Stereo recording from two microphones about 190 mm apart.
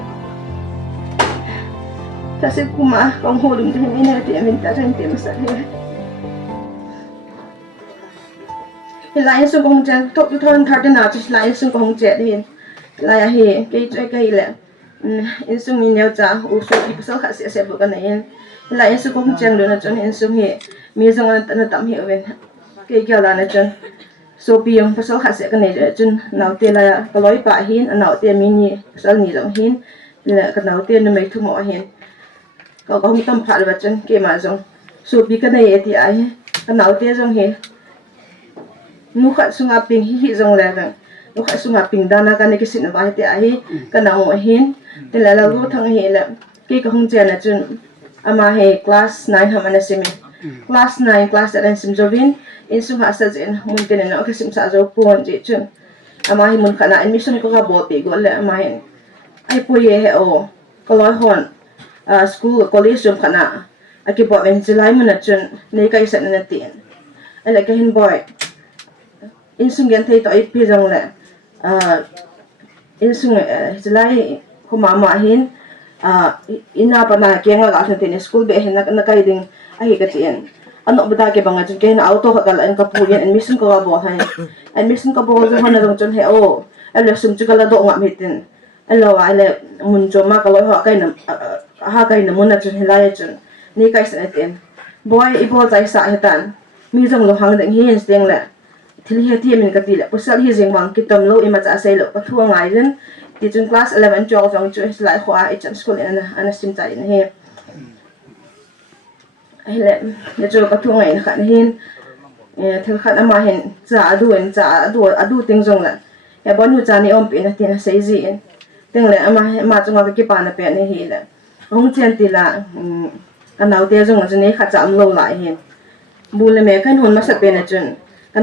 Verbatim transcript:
但是姑妈讲好了，唔係呢邊面打成點實嘅。cái lái xuống công chế tốt cho thôn thar đến nào chỉ lái xuống công chế đi lái hè cái cái cái là in xuống mình nhớ cha u số thì số khác sẽ sẽ bữa cái này lái xuống công chế rồi nó cho nên xuống hè mình xong nó nó tạm hiểu về cái cái là nó cho số biếng số khác sẽ cái này rồi cho nào tiền là cái lối bả hiến nào tiền mini số nhị giống hiến là cái nào tiền nó mấy thu mỏ hiến có có một tâm phạt vật chân cái mà giống số bi cái này thì ai cái nào tiền giống hiến nu khat sunga ping hi hi zong la ga nu khat sunga ping dana ka ne ki sin ba te ai ka na mo hin te la la go thang he la ki ka hung chen na chun ama he class nine ha mana sim class nine class at sim jovin in sum ha sa zen mun te ne na ka sim sa zo pon je chun ama hi mun khana admission ko ka bo pe go la ama he ai po ye he o ko loi hon school college jom khana aki bo ven julai mun na chun nei kai sa na tin ala ka hin boy in sung gen thei to ai pi jong la a in sung julai ko ma ma hin a ina pa na ke nga ga thon tin school be hin na na kai ding ai ka tien ano bata ke banga chun ke na auto ka la en ka pu yen admission ko bo hai admission ko bo jo hana rong chun he o ele sum chu kala do nga mitin elo wa ele mun jo ma ka lo ha kai na ha kai na mun na chun helai chun ni kai sa ten boy i bo jai sa hetan mi jong lo hang ding hin steng la thil he thi min ka ti la pusal hi jeng wang ki tom lo i ma cha sei lo pa thua ngai ren ti chung class eleven twelve jong chu lai khwa i chan school ana ana sim chai na he ai le ne jo ka thua ngai na khan hin e thil khat ama hin cha adu en cha adu adu ting jong la ya bonu cha ni om pi na ti na sei ji en teng le ama ma chung ka ki pa na pe ne hi la hong chen ti la ka nau te jong la ne kha cha am lo lai hin bu le me kan hon ma sa pe na chun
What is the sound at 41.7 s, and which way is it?
Speech, 60° left (ahead or behind).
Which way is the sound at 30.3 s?
65° left (ahead or behind).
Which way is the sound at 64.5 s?
60° left (ahead or behind).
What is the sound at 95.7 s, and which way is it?
Speech, 45° left (ahead or behind).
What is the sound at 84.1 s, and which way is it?
Speech, 55° left (ahead or behind).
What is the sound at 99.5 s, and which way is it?
Speech, 50° left (ahead or behind).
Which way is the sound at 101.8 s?
50° left (ahead or behind).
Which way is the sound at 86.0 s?
35° left (ahead or behind).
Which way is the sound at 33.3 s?
60° left (ahead or behind).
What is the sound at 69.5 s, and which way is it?
Speech, 55° left (ahead or behind).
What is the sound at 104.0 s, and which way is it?
Speech, 50° left (ahead or behind).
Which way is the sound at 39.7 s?
60° left (ahead or behind).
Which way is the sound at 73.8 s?
50° left (ahead or behind).